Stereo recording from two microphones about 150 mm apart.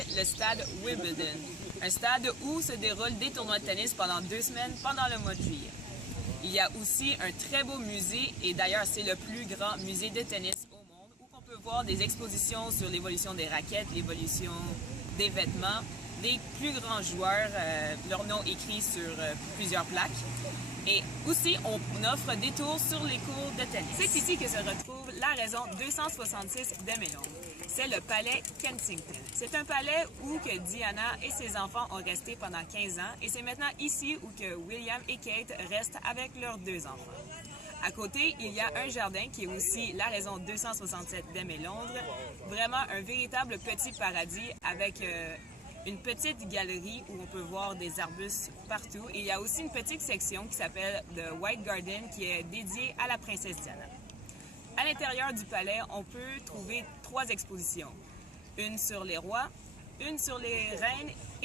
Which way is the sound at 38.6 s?
10° left (ahead or behind).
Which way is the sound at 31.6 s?
Centre (ahead or behind).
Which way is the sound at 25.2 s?
15° left (ahead or behind).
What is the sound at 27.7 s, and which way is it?
Speech, 20° left (ahead or behind).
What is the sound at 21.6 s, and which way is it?
Speech, centre (ahead or behind).